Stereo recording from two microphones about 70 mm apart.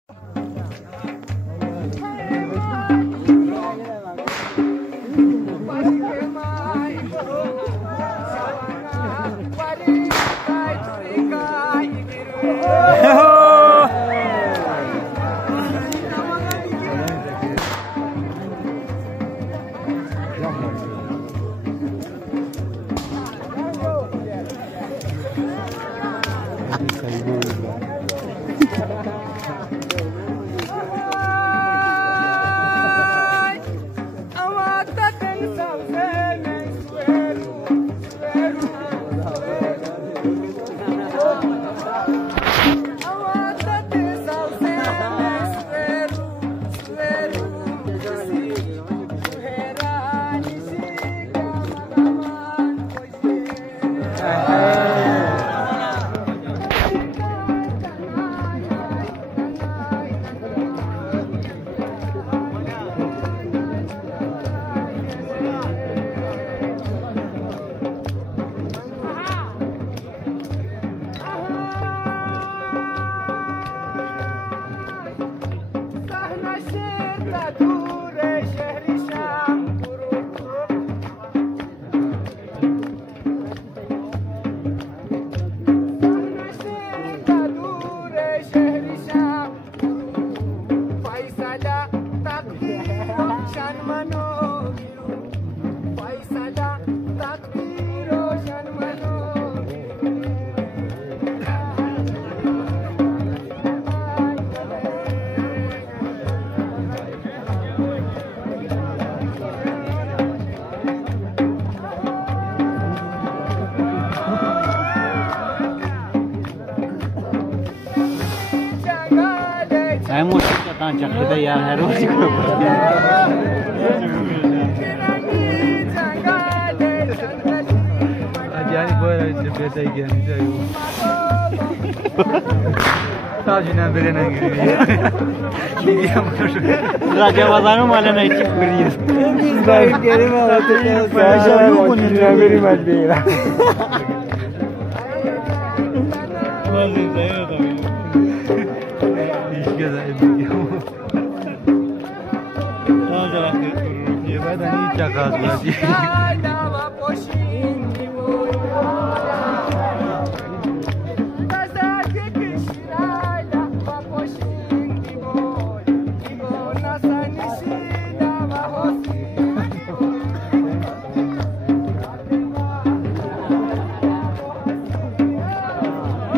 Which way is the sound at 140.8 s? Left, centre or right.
Left.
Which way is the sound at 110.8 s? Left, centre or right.
Left.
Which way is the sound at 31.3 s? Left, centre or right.
Left.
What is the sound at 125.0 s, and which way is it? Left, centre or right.
Music, left.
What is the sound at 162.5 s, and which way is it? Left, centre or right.
Music, left.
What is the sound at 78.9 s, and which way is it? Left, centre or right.
Music, left.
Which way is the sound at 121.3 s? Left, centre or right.
Centre.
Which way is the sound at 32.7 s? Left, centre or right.
Left.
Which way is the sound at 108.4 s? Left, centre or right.
Left.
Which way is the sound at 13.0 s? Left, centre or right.
Right.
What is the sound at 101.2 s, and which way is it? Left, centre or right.
Music, left.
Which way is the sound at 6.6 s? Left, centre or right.
Left.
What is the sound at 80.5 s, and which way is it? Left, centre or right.
Music, centre.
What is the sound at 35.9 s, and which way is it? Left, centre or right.
Music, left.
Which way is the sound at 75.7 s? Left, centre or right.
Left.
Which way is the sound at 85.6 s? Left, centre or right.
Centre.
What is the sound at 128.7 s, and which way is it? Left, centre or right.
Music, centre.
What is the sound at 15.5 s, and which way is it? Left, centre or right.
Music, left.